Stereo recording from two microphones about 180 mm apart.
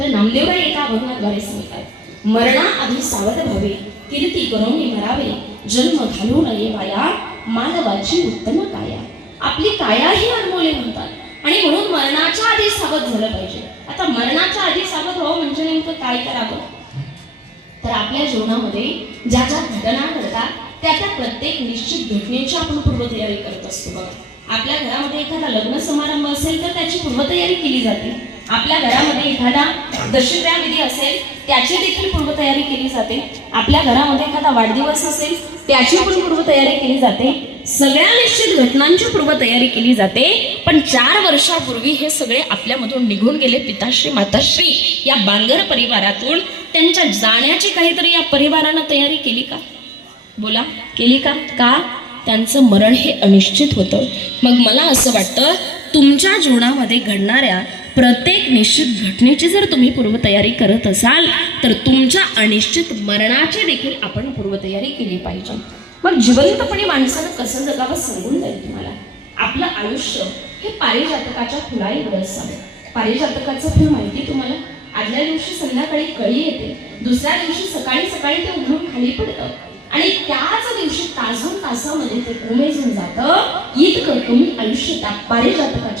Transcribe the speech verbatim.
नामदेवराय एका अभंगाद्वारे सांगतात, मरणाआधी सावध व्हावे, कीर्ती करून मरावे, जन्म घालू नये वाया, मानवाची उत्तम काया. आपली काया ही अनमोले म्हणतात आणि म्हणून मरणाच्या आधी सावध झालं पाहिजे. आता मरणाच्या आधी सावध व्हावं म्हणजे नेमकं काय करावं? तर आपल्या जीवनामध्ये ज्या ज्या घटना घडतात त्या त्या प्रत्येक निश्चित घटनेची आपण पूर्वतयारी करत असतो. बघा, आपल्या घरामध्ये एखादा लग्न समारंभ असेल तर त्याची पूर्वतयारी केली जाते. आपल्या घरामध्ये एखादा दशक्रिया विधी असेल त्याची देखील पूर्वतयारी केली जाते. आपल्या घरामध्ये एखादा वाढदिवस असेल त्याची पण पूर्वतयारी केली जाते. सगळ्या निश्चित घटनांची पूर्वतयारी केली जाते. पण चार वर्षापूर्वी हे सगळे आपल्यामधून निघून गेले. पिताश्री माताश्री या बांगर परिवारातून त्यांच्या जाण्याची काहीतरी या परिवारानं तयारी केली का? बोला, केली का? का? त्यांचं मरण हे अनिश्चित होतं. मग मला असं वाटतं, तुमच्या जीवनामध्ये घडणाऱ्या प्रत्येक निश्चित घटनेची जर तुम्ही पूर्वतयारी करत असाल तर तुमच्या अनिश्चित मरणाची देखील आपण पूर्वतयारी केली पाहिजे. मग जिवंतपणे माणसानं कसं जगावं सांगून जाईल तुम्हाला. आपलं आयुष्य हे पारिजातकाच्या फुलाईवर असावं. पारिजातकाचं फुल माहिती तुम्हाला? आदल्या दिवशी संध्याकाळी कळी येते, दुसऱ्या दिवशी सकाळी सकाळी ते उघडून खाली पडतं आणि त्याच दिवशी तासून तासामध्ये ते उमेजून जातं. इतकं तुम्ही आयुष्य त्या पारिजातकाच्या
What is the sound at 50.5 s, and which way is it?
A woman's voice, 25° right (ahead or behind).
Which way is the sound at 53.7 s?
30° left (ahead or behind).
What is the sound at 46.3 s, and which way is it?
A woman's voice, 20° right (ahead or behind).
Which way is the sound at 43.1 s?
25° left (ahead or behind).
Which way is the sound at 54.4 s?
55° left (ahead or behind).